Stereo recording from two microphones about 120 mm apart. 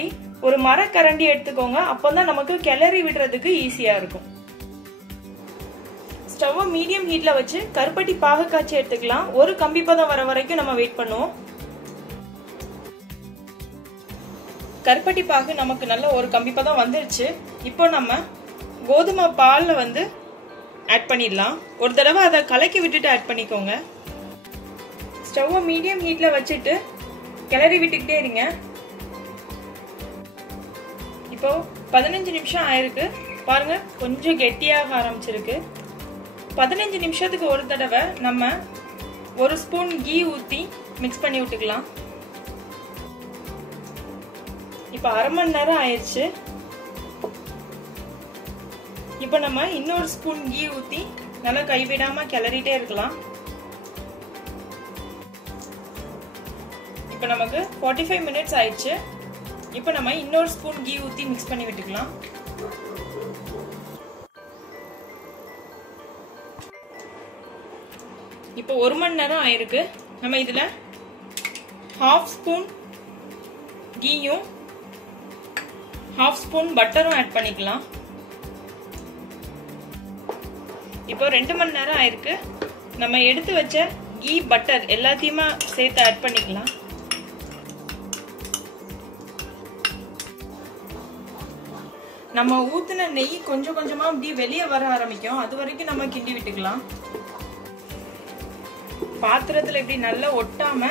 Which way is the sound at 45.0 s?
85° right.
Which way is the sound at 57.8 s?
70° right (ahead or behind).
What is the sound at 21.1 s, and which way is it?
A woman's voice, 90° right.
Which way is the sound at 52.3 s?
90° right.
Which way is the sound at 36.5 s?
90° right.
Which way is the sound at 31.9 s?
90° right.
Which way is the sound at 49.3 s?
90° right.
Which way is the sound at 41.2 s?
90° right.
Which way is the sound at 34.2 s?
80° right.